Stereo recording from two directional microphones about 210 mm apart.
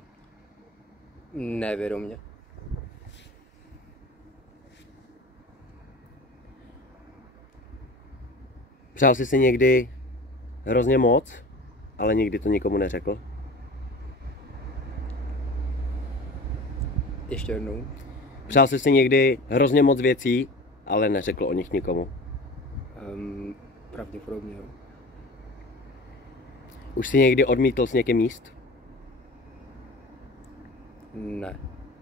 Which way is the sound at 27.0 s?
40° left (ahead or behind).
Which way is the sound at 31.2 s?
5° left (ahead or behind).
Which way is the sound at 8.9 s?
40° left (ahead or behind).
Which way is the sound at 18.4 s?
40° left (ahead or behind).